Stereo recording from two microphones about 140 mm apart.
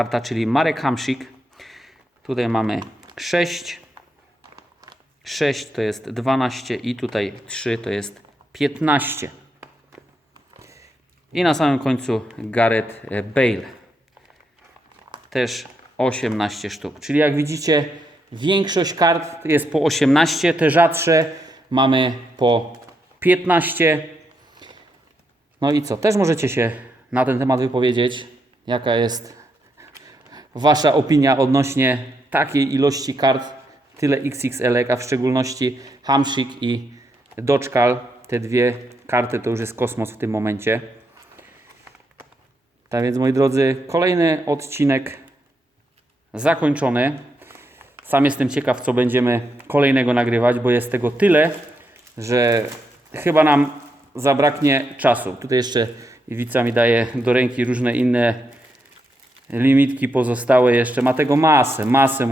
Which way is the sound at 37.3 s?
20° right (ahead or behind).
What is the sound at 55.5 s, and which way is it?
Speech, 30° right (ahead or behind).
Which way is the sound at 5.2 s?
Centre (ahead or behind).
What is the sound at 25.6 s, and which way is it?
Speech, 25° right (ahead or behind).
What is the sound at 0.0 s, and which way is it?
Speech, centre (ahead or behind).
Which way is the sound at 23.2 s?
10° right (ahead or behind).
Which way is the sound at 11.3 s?
Centre (ahead or behind).